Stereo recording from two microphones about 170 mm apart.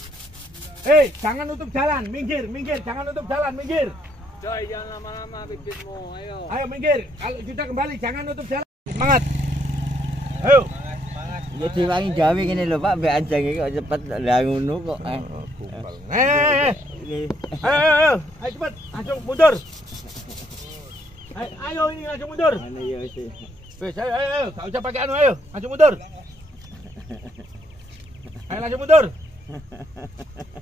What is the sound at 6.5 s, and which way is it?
Speech, 50° right (ahead or behind).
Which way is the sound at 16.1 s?
50° right (ahead or behind).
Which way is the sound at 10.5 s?
45° right (ahead or behind).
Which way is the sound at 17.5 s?
5° left (ahead or behind).